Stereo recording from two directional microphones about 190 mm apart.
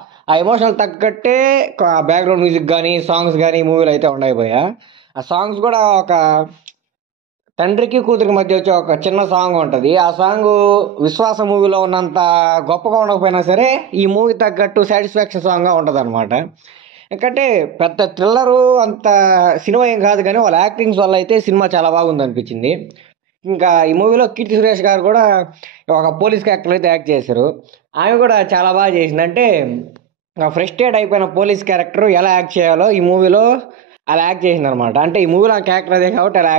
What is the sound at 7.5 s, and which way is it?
Speech, 35° right (ahead or behind).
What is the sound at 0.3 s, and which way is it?
Speech, 30° right (ahead or behind).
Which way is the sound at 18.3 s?
25° right (ahead or behind).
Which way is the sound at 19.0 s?
45° right (ahead or behind).